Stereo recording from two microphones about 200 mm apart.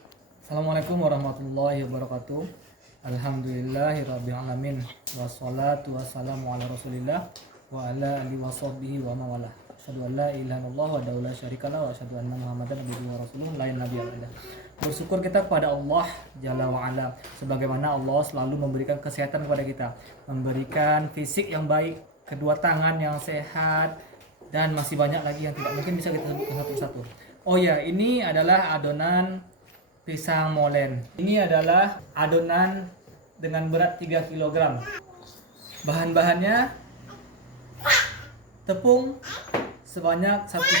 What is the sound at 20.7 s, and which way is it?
Speech, 60° right (ahead or behind).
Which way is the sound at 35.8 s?
60° right (ahead or behind).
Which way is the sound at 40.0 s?
55° right (ahead or behind).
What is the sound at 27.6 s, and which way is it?
Speech, 60° right (ahead or behind).